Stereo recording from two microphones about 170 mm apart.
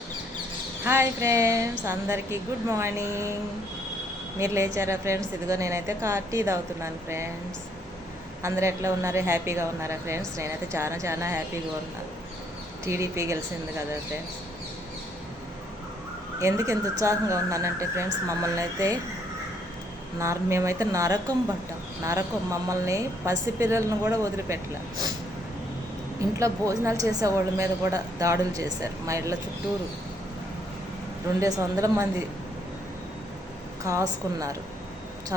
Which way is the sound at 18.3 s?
20° right (ahead or behind).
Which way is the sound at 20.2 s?
15° right (ahead or behind).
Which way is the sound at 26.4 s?
20° right (ahead or behind).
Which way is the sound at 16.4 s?
20° right (ahead or behind).